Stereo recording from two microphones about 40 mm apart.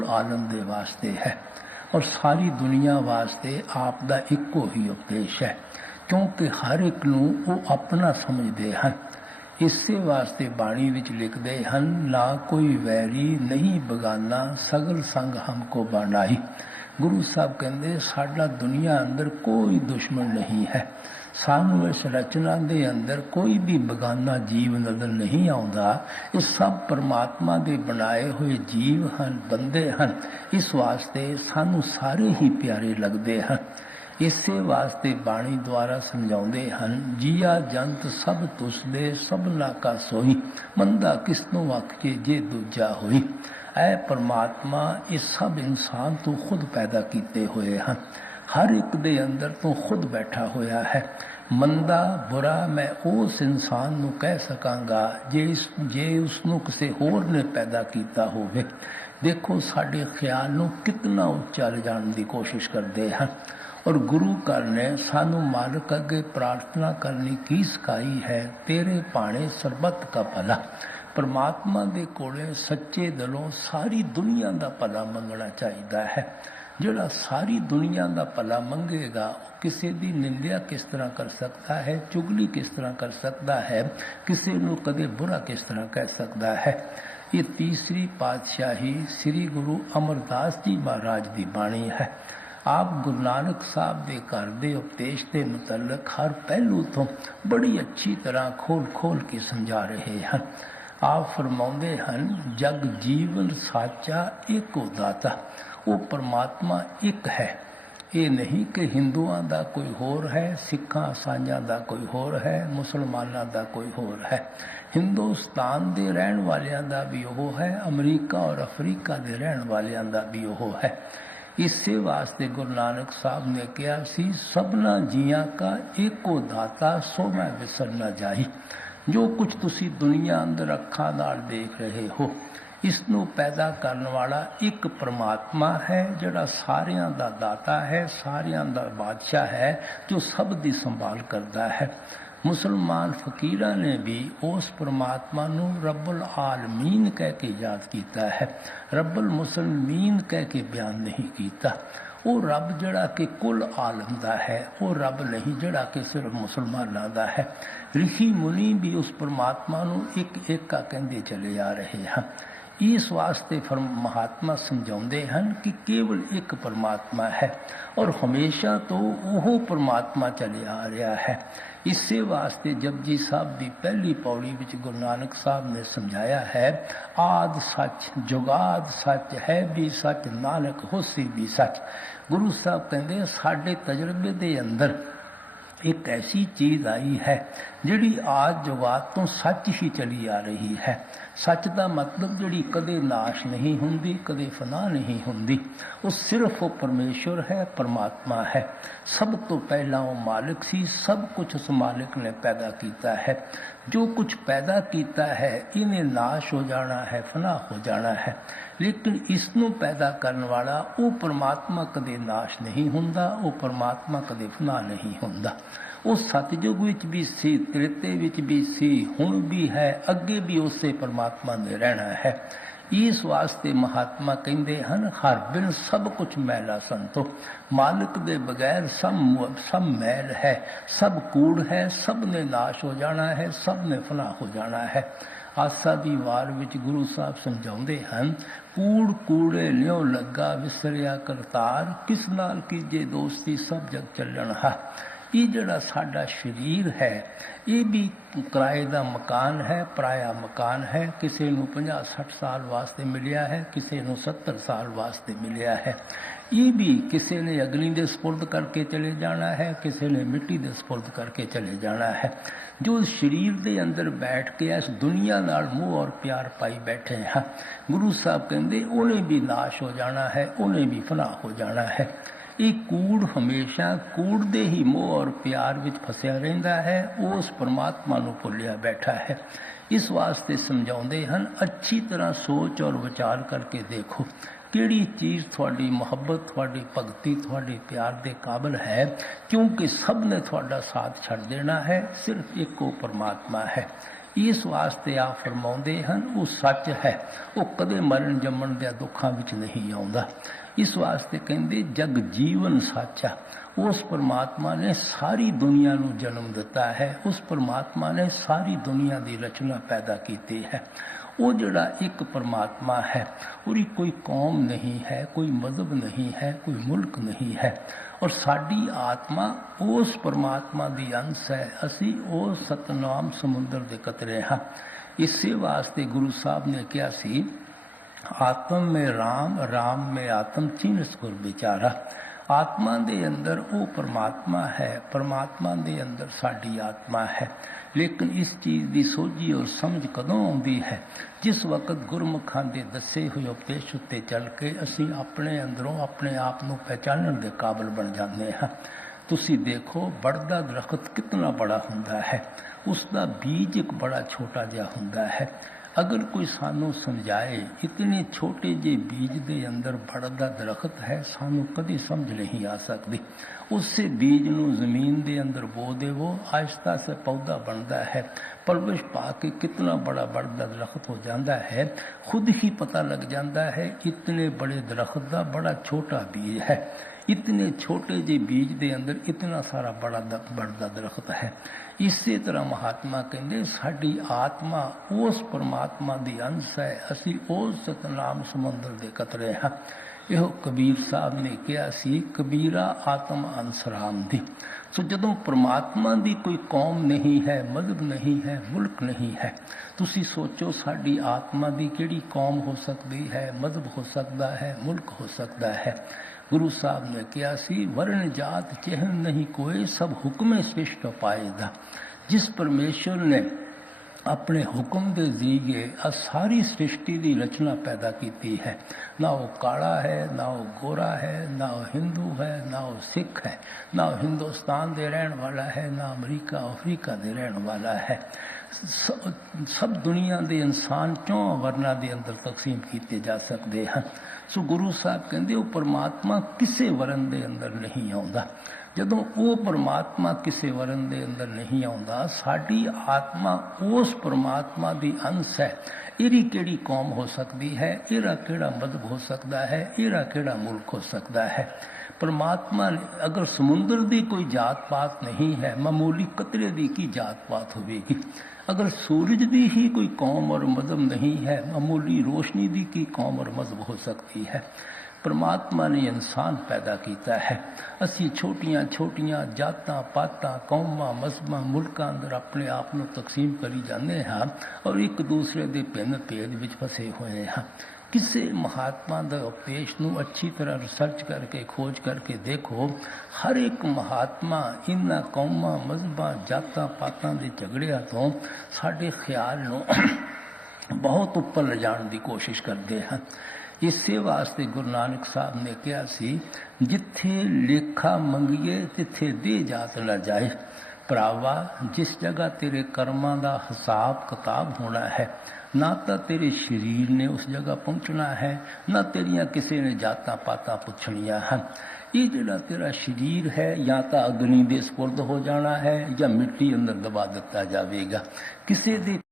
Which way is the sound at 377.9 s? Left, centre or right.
Right.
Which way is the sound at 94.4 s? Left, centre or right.
Right.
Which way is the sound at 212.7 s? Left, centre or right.
Right.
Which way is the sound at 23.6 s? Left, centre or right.
Right.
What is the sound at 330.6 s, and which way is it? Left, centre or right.
A man's voice, right.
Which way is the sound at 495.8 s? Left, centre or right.
Right.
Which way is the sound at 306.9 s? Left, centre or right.
Right.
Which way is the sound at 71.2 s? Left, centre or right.
Right.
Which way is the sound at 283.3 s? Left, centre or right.
Right.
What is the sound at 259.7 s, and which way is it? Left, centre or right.
Speech, right.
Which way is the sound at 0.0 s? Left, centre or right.
Right.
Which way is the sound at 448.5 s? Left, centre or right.
Right.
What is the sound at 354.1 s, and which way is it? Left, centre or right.
A man's voice, right.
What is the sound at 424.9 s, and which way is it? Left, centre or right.
A man's voice, right.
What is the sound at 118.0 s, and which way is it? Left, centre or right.
A man's voice, right.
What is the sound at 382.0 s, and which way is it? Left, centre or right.
A man's voice, right.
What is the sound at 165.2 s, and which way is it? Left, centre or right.
Speech, right.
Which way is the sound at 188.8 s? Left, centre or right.
Right.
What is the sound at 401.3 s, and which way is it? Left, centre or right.
A man's voice, right.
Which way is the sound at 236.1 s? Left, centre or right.
Right.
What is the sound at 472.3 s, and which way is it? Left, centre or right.
A man's voice, right.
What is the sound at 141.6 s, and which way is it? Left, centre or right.
Speech, right.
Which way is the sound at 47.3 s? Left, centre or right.
Right.